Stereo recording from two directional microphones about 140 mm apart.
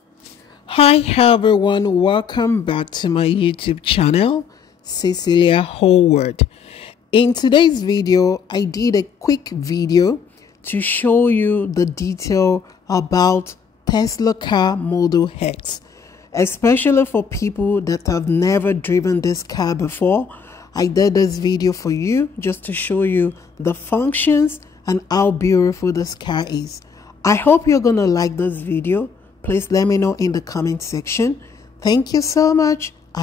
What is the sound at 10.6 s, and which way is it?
Speech, 15° left (ahead or behind).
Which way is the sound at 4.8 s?
30° left (ahead or behind).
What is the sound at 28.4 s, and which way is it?
A woman's voice, 15° left (ahead or behind).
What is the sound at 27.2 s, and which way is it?
A woman's voice, 20° left (ahead or behind).